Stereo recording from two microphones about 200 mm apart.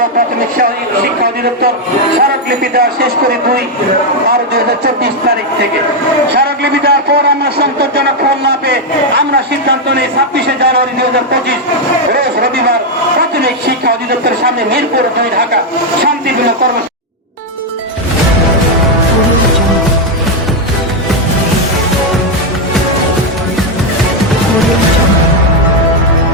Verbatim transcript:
প্রাথমিক শিক্ষা অধিদপ্তর স্মারকলিপি দেওয়া শেষ করি দুই বারো দুই হাজার চব্বিশ তারিখ থেকে। স্মারকলিপি দেওয়ার পর আমরা সন্তোষজনক ফল না পেয়ে আমরা সিদ্ধান্ত নিই ছাব্বিশে জানুয়ারি দুই হাজার পঁচিশ রোজ রবিবার প্রাথমিক শিক্ষা অধিদপ্তরের সামনে মিরপুর দুই ঢাকা শান্তিপূর্ণ কর্মসূচি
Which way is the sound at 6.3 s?
55° right (ahead or behind).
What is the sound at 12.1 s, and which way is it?
A man's voice, 50° right (ahead or behind).